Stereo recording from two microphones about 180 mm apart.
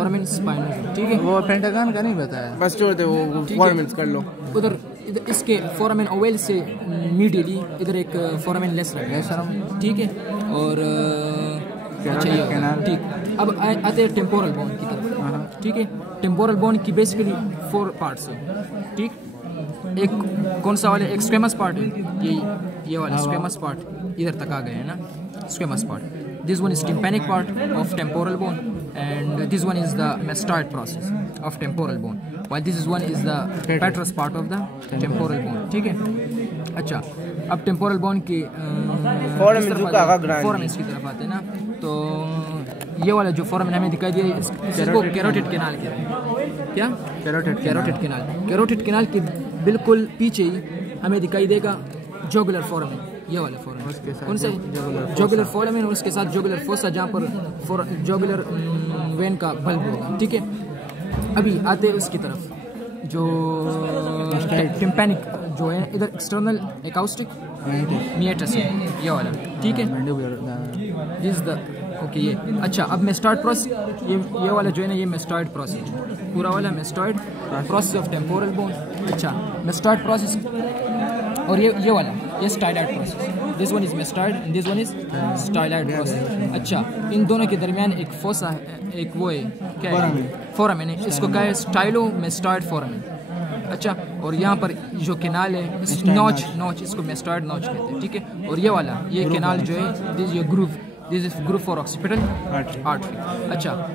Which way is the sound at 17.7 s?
5° right (ahead or behind).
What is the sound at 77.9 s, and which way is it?
Speech, 25° right (ahead or behind).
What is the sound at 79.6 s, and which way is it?
Speech, 25° left (ahead or behind).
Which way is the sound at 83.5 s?
35° left (ahead or behind).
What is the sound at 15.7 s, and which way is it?
A woman's voice, 30° right (ahead or behind).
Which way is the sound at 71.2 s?
10° left (ahead or behind).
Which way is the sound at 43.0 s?
5° right (ahead or behind).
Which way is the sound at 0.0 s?
25° right (ahead or behind).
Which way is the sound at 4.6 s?
25° right (ahead or behind).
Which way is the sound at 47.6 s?
20° right (ahead or behind).